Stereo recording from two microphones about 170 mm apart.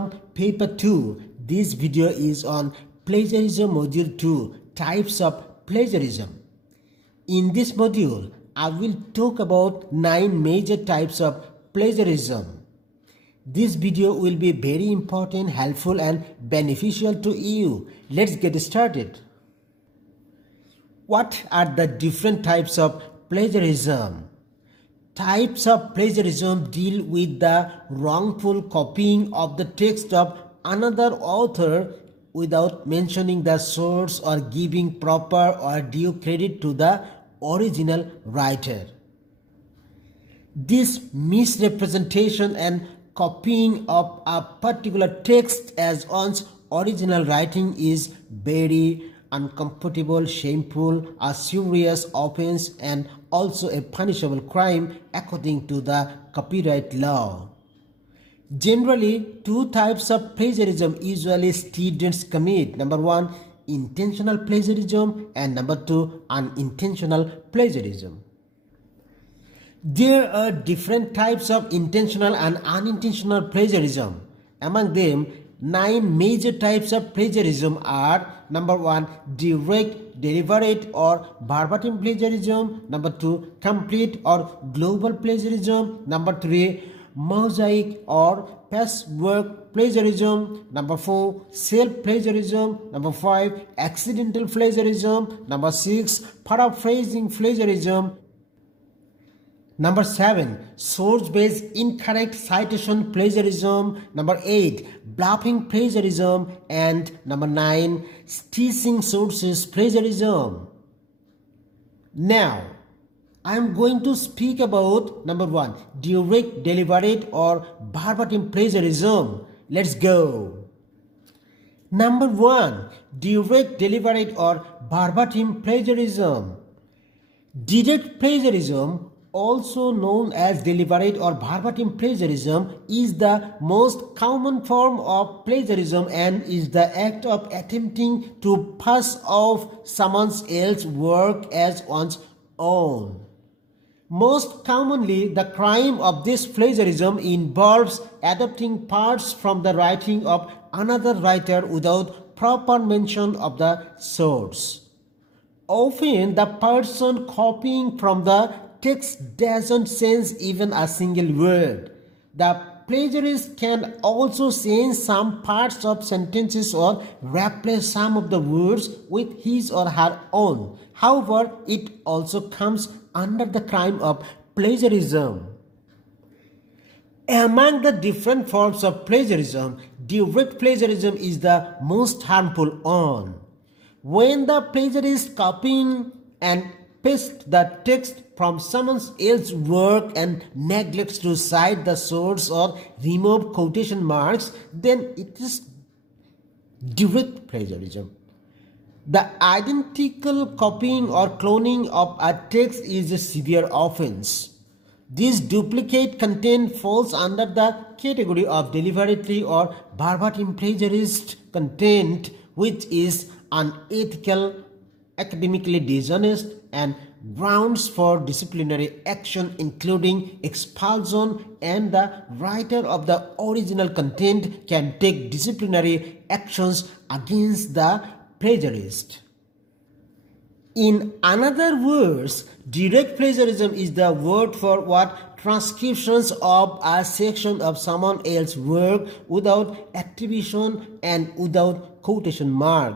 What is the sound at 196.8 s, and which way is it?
Speech, 35° right (ahead or behind).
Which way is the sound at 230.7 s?
35° right (ahead or behind).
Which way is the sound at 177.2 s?
35° right (ahead or behind).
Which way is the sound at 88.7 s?
35° right (ahead or behind).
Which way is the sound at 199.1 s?
30° right (ahead or behind).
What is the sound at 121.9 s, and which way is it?
A man's voice, 35° right (ahead or behind).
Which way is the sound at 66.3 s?
30° right (ahead or behind).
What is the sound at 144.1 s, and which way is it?
Speech, 40° right (ahead or behind).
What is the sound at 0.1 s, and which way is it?
A man's voice, 35° right (ahead or behind).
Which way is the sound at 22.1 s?
40° right (ahead or behind).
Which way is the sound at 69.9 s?
35° right (ahead or behind).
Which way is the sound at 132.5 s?
35° right (ahead or behind).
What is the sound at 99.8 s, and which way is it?
A man's voice, 40° right (ahead or behind).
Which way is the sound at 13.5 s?
35° right (ahead or behind).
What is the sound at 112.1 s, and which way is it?
A man's voice, 35° right (ahead or behind).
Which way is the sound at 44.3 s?
40° right (ahead or behind).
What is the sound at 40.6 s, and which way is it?
A man's voice, 35° right (ahead or behind).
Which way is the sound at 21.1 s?
35° right (ahead or behind).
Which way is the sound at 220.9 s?
40° right (ahead or behind).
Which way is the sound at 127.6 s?
35° right (ahead or behind).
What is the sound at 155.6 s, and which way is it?
Speech, 40° right (ahead or behind).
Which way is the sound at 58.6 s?
35° right (ahead or behind).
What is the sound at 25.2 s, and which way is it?
A man's voice, 35° right (ahead or behind).